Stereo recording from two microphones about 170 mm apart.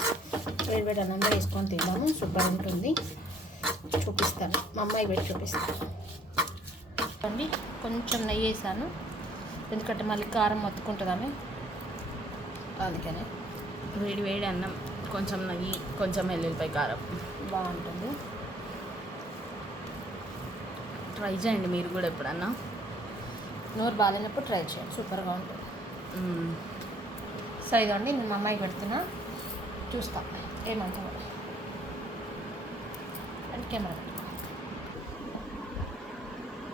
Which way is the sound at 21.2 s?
5° right (ahead or behind).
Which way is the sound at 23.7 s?
20° left (ahead or behind).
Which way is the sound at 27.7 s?
10° right (ahead or behind).